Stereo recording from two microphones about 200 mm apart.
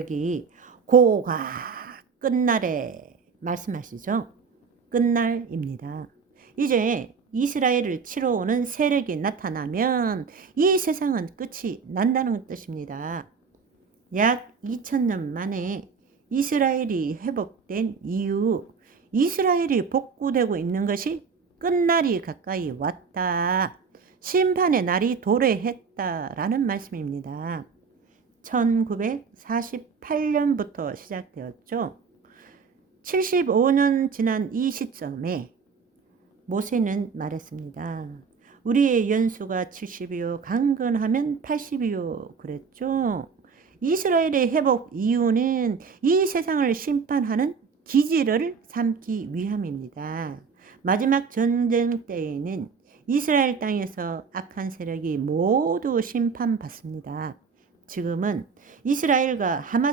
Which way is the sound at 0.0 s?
40° right (ahead or behind).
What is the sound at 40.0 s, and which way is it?
A woman's voice, 45° right (ahead or behind).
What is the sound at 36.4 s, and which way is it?
Speech, 40° right (ahead or behind).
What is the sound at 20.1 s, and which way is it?
A woman's voice, 45° right (ahead or behind).